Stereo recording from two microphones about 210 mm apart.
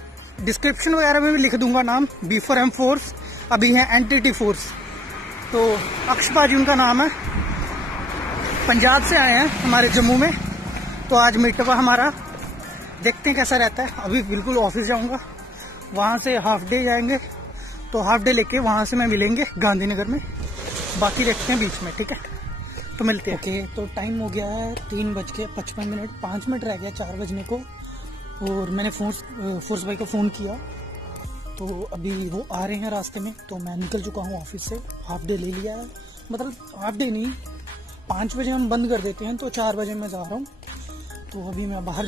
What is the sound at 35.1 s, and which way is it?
Speech, 15° right (ahead or behind).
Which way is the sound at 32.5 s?
15° right (ahead or behind).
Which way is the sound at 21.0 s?
10° right (ahead or behind).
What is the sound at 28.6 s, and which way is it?
Speech, 20° right (ahead or behind).